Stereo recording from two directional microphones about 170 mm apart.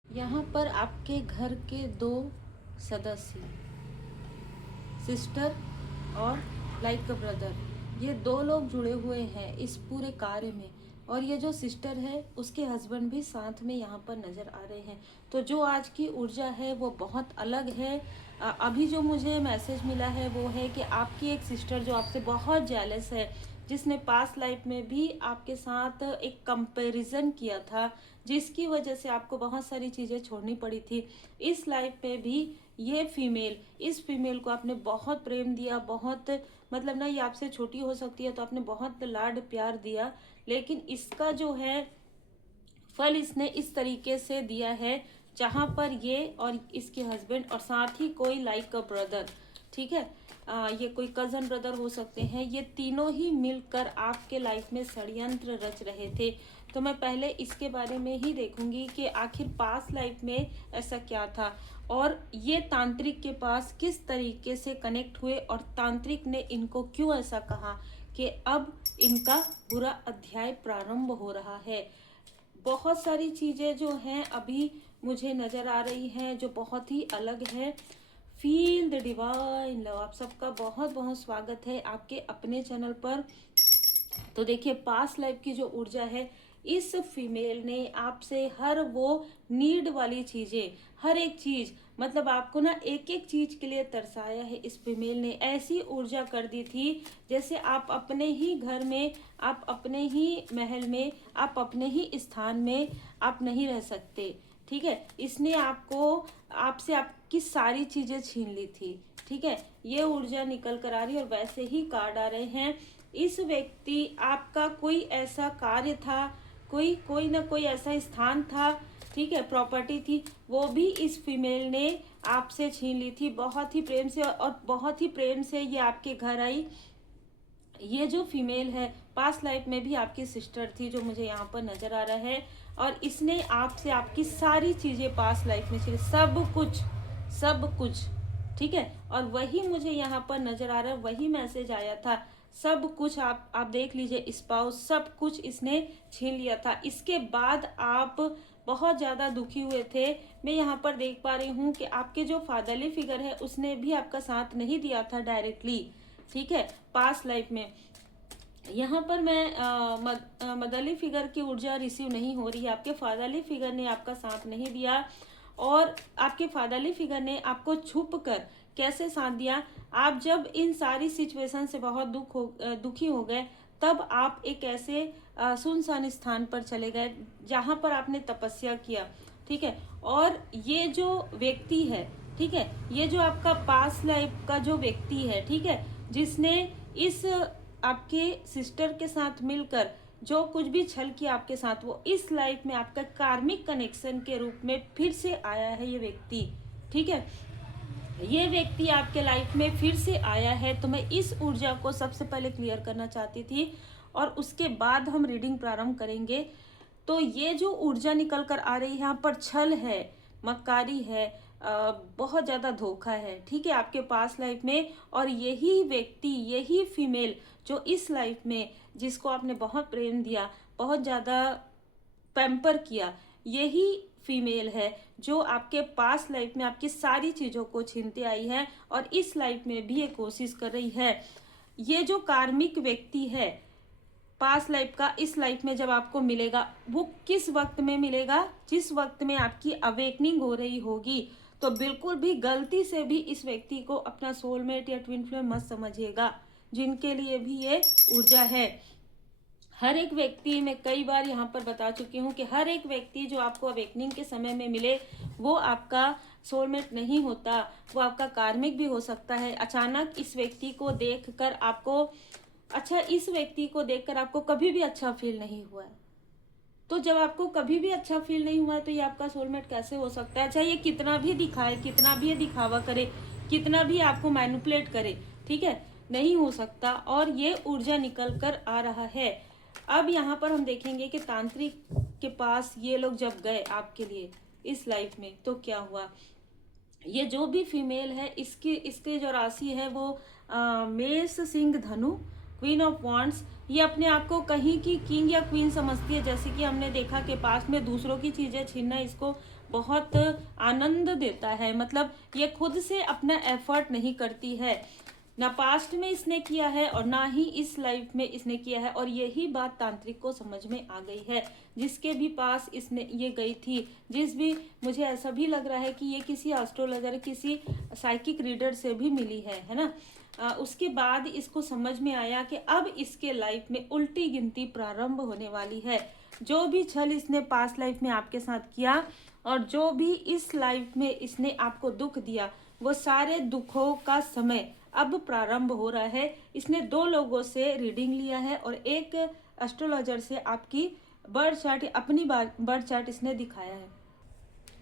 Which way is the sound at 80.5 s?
20° right (ahead or behind).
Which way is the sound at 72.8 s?
35° right (ahead or behind).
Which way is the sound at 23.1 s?
25° right (ahead or behind).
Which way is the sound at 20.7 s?
25° right (ahead or behind).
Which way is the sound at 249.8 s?
35° right (ahead or behind).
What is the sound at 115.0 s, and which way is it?
A woman's voice, 35° right (ahead or behind).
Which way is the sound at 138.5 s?
25° right (ahead or behind).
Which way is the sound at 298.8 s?
35° right (ahead or behind).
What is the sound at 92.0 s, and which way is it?
Speech, 35° right (ahead or behind).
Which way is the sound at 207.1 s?
25° right (ahead or behind).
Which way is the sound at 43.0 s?
25° right (ahead or behind).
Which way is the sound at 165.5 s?
35° right (ahead or behind).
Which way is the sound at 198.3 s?
35° right (ahead or behind).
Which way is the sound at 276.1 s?
35° right (ahead or behind).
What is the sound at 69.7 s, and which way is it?
A woman's voice, 35° right (ahead or behind).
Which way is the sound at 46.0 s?
30° right (ahead or behind).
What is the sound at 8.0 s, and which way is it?
Speech, 25° right (ahead or behind).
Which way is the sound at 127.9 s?
25° right (ahead or behind).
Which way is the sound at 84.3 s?
30° right (ahead or behind).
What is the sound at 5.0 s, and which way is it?
Speech, 25° right (ahead or behind).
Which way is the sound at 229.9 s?
30° right (ahead or behind).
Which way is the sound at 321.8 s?
35° right (ahead or behind).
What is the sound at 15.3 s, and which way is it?
Speech, 30° right (ahead or behind).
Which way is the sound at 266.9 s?
30° right (ahead or behind).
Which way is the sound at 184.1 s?
30° right (ahead or behind).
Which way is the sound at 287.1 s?
30° right (ahead or behind).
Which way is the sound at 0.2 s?
30° right (ahead or behind).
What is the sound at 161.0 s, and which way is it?
A woman's voice, 30° right (ahead or behind).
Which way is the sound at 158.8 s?
30° right (ahead or behind).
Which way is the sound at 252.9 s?
35° right (ahead or behind).